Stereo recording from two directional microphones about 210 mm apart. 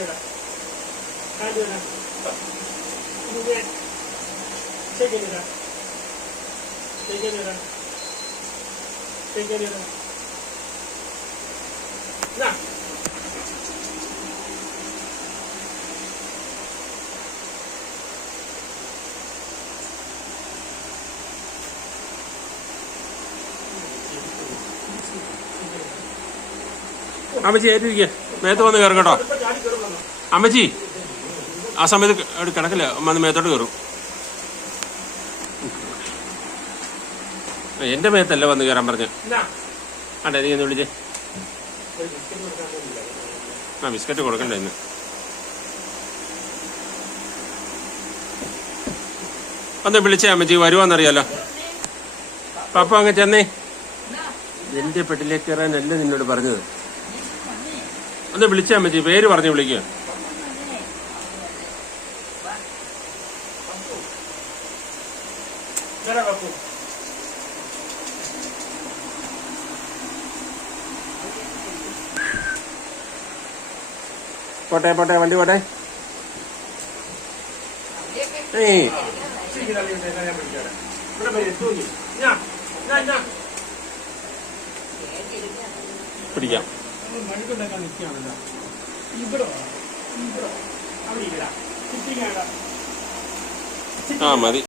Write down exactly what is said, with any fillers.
Kalian kemudian segera segera segera nah അമ്മച്ചി ഏറ്റിരിക്കുക മേത്ത് വന്ന് കയറും കേട്ടോ അമ്മച്ചി ആ സമയത്ത് കിടക്കില്ല വന്ന് മേത്തോട്ട് കയറും എന്റെ മേത്തല്ല വന്ന് കയറാൻ പറഞ്ഞു അതെ നീ ഒന്ന് വിളിച്ചേ ആ ബിസ്ക്കറ്റ് കൊടുക്കണ്ടേ ഇന്ന് ഒന്ന് വിളിച്ചേ അമ്മച്ചി വരുവാന്നറിയാലോ പപ്പ അങ്ങ് ചെന്നേ എന്റെ പെട്ടിലേക്ക് കയറാനല്ല നിന്നോട് പറഞ്ഞത് ഒന്ന് വിളിച്ചേ അമ്മച്ചി പേര് പറഞ്ഞു വിളിക്കുക പോട്ടെ പോട്ടെ വണ്ടി പോട്ടെ ഏയ് പിടിക്കാം ആ മതി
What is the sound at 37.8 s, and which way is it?
Speech, centre (ahead or behind).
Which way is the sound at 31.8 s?
Centre (ahead or behind).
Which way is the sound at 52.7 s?
5° right (ahead or behind).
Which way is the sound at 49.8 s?
Centre (ahead or behind).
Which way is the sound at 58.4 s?
5° right (ahead or behind).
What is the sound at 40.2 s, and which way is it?
Speech, 10° right (ahead or behind).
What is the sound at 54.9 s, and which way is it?
Speech, 10° right (ahead or behind).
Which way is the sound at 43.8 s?
Centre (ahead or behind).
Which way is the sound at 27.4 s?
10° right (ahead or behind).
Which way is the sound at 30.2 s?
Centre (ahead or behind).